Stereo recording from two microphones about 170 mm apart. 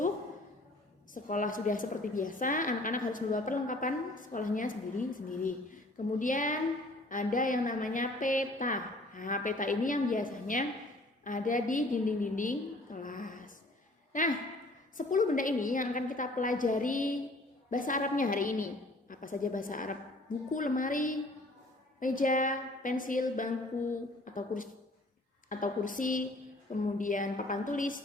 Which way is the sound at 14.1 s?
50° left (ahead or behind).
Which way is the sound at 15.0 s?
50° left (ahead or behind).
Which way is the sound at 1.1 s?
50° left (ahead or behind).